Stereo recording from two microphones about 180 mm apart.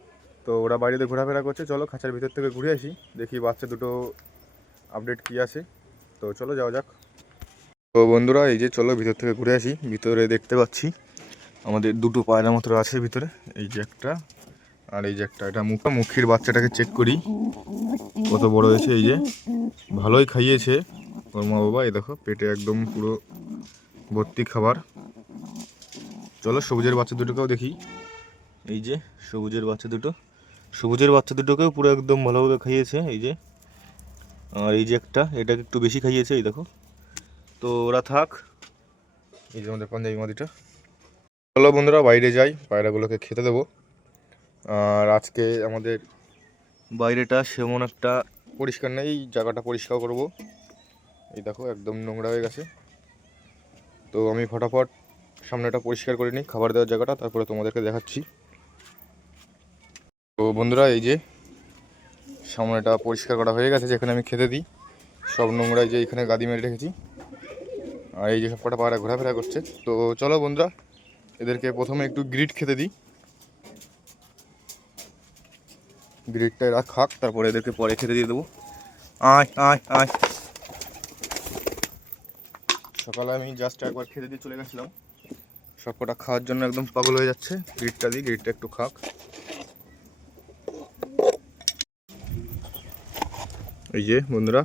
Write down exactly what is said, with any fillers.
তো ওরা বাইরেতে ঘোরাফেরা করছে, চলো খাঁচার ভিতর থেকে ঘুরে আসি, দেখি বাচ্চা দুটো আপডেট কী আছে। তো চলো যাওয়া যাক। তো বন্ধুরা এই যে চলো ভিতর থেকে ঘুরে আসি। ভিতরে দেখতে পাচ্ছি আমাদের দুটো পায়রা মতো আছে ভিতরে, এই যে একটা আর এই যে একটা। এটা মুখ মুখির বাচ্চাটাকে চেক করি কত বড় হয়েছে। এই যে ভালোই খাইয়েছে ওর মা বাবা, এই দেখো পেটে একদম পুরো ভর্তি খাবার। চলো সবুজের বাচ্চা দুটোকেও দেখি। এই যে সবুজের বাচ্চা দুটো, সবুজের বাচ্চা দুটোকেও পুরো একদম ভালোভাবে খাইয়েছে। এই যে আর এই যে একটা, এটাকে একটু বেশি খাইয়েছে, এই দেখো। তো ওরা থাক। এই যে আমাদের পাঞ্জাবি মাদিটা। চলো বন্ধুরা বাইরে যাই, পায়রাগুলোকে খেতে দেবো। আর আজকে আমাদের বাইরেটা সেমন একটা পরিষ্কার নেই, এই জায়গাটা পরিষ্কার করব। এই দেখো একদম নোংরা হয়ে গেছে। তো আমি ফটাফট সামনেটা পরিষ্কার করে নিই, খাবার দেওয়ার জায়গাটা, তারপরে তোমাদেরকে দেখাচ্ছি। তো বন্ধুরা এই যে সামনেটা পরিষ্কার করা হয়ে গেছে, যেখানে আমি খেতে দিই। সব নোংরায় যে এখানে গাদি মেরে রেখেছি, আর এই যে সব কটা পায়রা ঘোরাফেরা করছে। তো চলো বন্ধুরা এদেরকে প্রথমে একটু গ্রিট খেতে দিই, গ্রিটটা এরা খাক, তারপরে এদেরকে পরে খেতে দিয়ে দেবো। আয় আয় আয়। সকালে আমি জাস্ট একবার খেতে দিয়ে চলে গেছিলাম, সব কটা খাওয়ার জন্য একদম পাগল হয়ে যাচ্ছে। গ্রিটটা দিই, গ্রিটটা একটু খাক। এই যে বন্ধুরা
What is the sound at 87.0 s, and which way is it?
Speech, 25° left (ahead or behind).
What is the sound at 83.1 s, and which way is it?
Speech, 30° left (ahead or behind).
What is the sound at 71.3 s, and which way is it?
Speech, 5° right (ahead or behind).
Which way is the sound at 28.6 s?
15° right (ahead or behind).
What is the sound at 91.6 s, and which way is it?
Tick-tock, 15° left (ahead or behind).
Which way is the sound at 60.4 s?
5° left (ahead or behind).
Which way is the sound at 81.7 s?
45° left (ahead or behind).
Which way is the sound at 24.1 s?
10° left (ahead or behind).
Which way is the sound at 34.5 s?
20° right (ahead or behind).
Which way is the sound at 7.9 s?
5° left (ahead or behind).